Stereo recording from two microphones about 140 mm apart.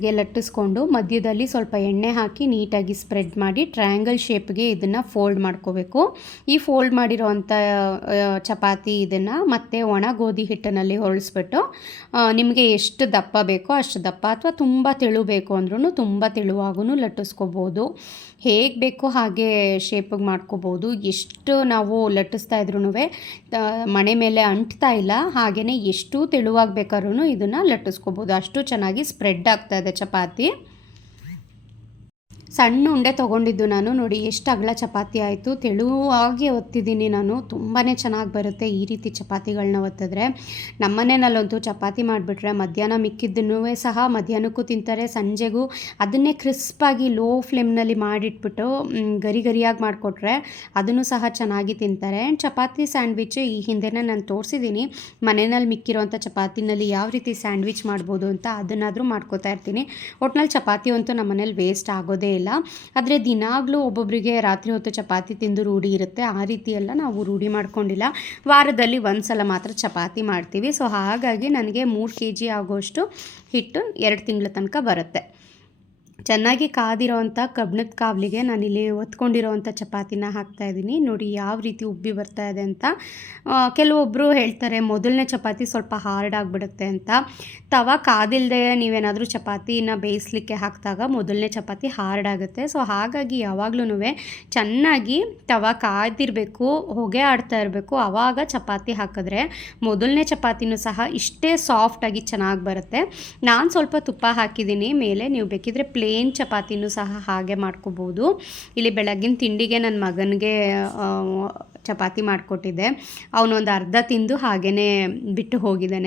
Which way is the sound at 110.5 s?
20° left (ahead or behind).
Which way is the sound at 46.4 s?
20° left (ahead or behind).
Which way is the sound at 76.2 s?
20° left (ahead or behind).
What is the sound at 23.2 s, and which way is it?
A woman's voice, 25° left (ahead or behind).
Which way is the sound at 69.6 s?
25° left (ahead or behind).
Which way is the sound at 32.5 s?
20° left (ahead or behind).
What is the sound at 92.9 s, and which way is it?
A woman's voice, 10° left (ahead or behind).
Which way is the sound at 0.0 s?
20° left (ahead or behind).